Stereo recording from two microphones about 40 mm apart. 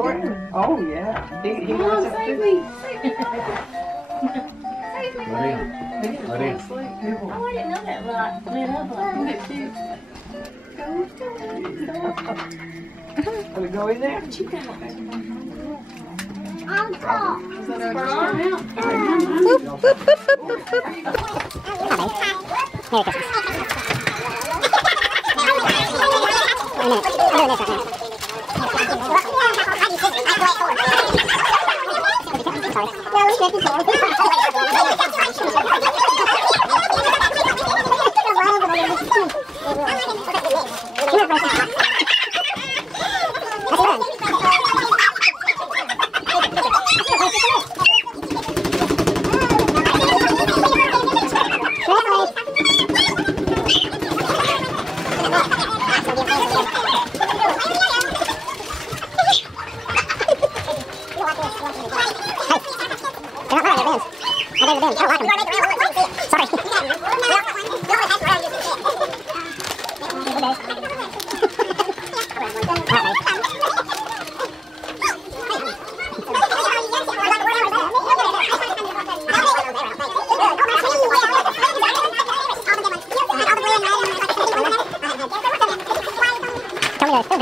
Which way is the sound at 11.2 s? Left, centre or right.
Centre.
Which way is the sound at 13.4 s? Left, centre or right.
Centre.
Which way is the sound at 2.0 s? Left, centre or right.
Centre.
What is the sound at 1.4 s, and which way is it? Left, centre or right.
Speech, centre.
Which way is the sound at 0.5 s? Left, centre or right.
Right.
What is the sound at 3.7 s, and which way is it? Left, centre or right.
Music, centre.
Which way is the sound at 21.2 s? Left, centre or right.
Centre.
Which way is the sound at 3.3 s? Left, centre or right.
Centre.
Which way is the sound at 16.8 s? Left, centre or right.
Centre.